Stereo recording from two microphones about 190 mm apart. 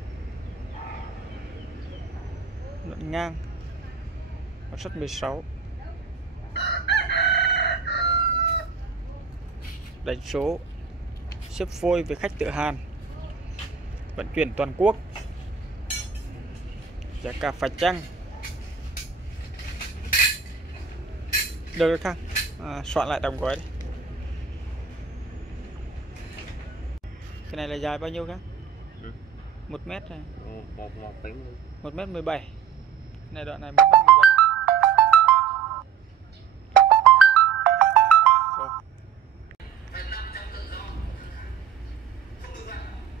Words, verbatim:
Luận ngang Màu sắc mười sáu. Đánh số xếp phôi với khách tự Hàn, vận chuyển toàn quốc. Giá cả phải chăng được không? À, soạn lại đóng gói đi. Cái này là dài bao nhiêu khác? Ừ. Một mét này. Một, một, một mét mười bảy. Này đoạn này một mét mười bảy.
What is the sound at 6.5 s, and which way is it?
Chicken, 65° left (ahead or behind).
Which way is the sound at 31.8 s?
5° left (ahead or behind).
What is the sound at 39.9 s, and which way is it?
Music, 50° left (ahead or behind).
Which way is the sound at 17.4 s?
Centre (ahead or behind).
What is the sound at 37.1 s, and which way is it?
Music, 5° left (ahead or behind).